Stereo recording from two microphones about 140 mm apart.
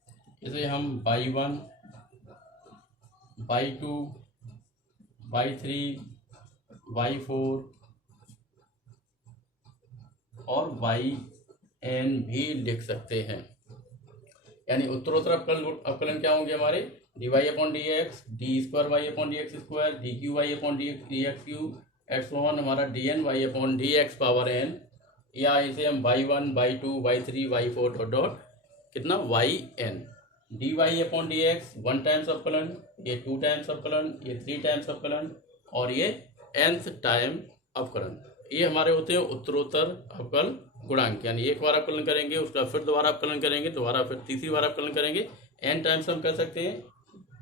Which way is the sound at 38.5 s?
40° left (ahead or behind).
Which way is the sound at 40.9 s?
45° left (ahead or behind).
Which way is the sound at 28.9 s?
25° left (ahead or behind).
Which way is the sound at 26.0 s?
45° left (ahead or behind).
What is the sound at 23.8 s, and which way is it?
Speech, 40° left (ahead or behind).